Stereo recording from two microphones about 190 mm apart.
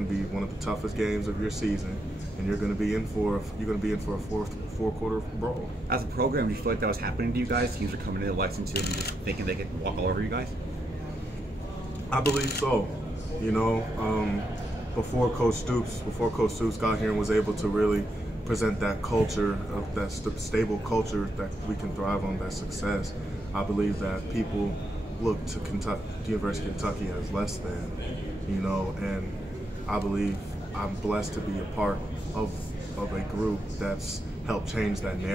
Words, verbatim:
Be one of the toughest games of your season, and you're going to be in for a, you're going to be in for a fourth four quarter brawl. As a program, do you feel like that was happening to you guys? Teams are coming into Lexington and just thinking they could walk all over you guys. I believe so. You know, um, before Coach Stoops, before Coach Stoops got here and was able to really present that culture of that st stable culture that we can thrive on, that success, I believe that people look to Kentucky, the University of Kentucky as less than, you know, and I believe I'm blessed to be a part of, of a group that's helped change that narrative.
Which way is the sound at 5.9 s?
55° right (ahead or behind).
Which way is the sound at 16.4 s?
Centre (ahead or behind).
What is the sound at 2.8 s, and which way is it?
Speech, centre (ahead or behind).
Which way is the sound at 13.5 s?
5° left (ahead or behind).